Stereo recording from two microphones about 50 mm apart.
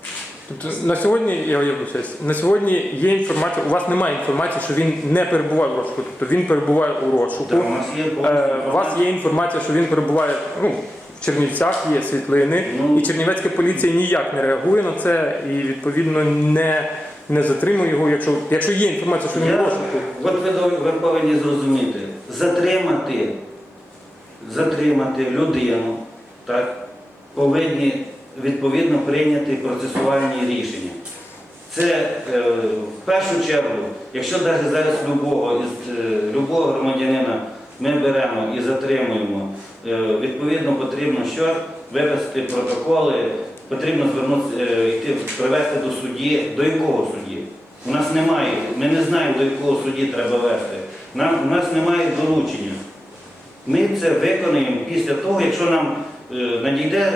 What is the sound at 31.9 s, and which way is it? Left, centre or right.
A man's voice, centre.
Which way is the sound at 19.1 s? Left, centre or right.
Left.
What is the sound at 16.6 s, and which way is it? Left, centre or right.
Speech, left.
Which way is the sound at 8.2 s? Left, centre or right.
Left.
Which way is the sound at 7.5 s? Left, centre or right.
Centre.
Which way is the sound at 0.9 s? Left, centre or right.
Left.